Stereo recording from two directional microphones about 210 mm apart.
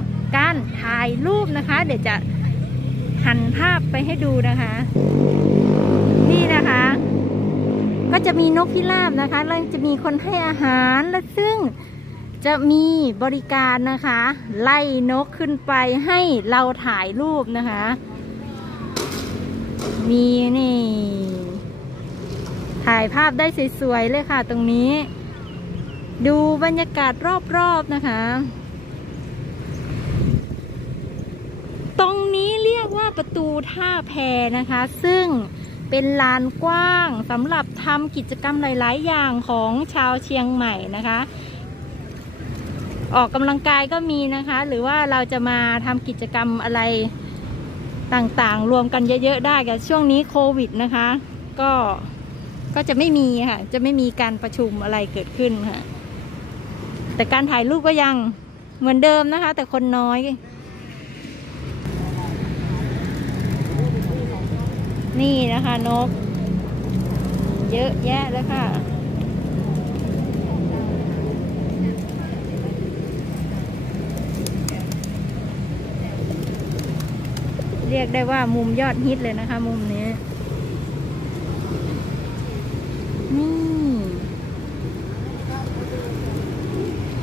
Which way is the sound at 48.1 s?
20° left (ahead or behind).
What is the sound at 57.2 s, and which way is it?
A woman's voice, 25° left (ahead or behind).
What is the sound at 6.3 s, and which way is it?
Speech, 10° left (ahead or behind).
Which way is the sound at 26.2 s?
20° left (ahead or behind).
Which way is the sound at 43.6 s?
25° left (ahead or behind).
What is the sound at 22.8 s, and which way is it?
Speech, 15° left (ahead or behind).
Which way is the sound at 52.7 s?
40° left (ahead or behind).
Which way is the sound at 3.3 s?
5° left (ahead or behind).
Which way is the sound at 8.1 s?
15° left (ahead or behind).